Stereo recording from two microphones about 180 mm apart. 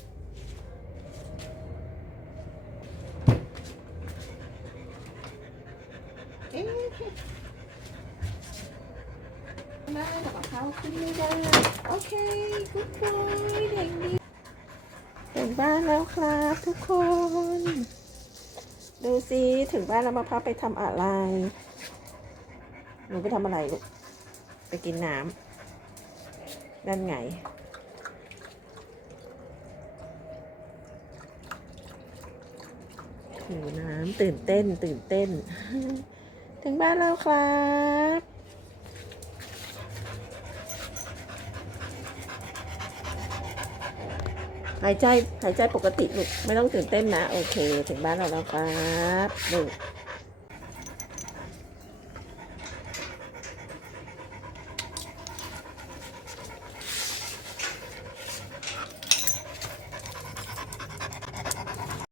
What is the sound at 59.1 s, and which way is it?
Dog, 20° left (ahead or behind).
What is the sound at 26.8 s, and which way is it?
Speech, 10° right (ahead or behind).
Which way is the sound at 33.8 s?
15° right (ahead or behind).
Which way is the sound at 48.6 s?
20° right (ahead or behind).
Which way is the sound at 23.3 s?
20° right (ahead or behind).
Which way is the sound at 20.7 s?
15° right (ahead or behind).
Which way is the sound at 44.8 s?
30° right (ahead or behind).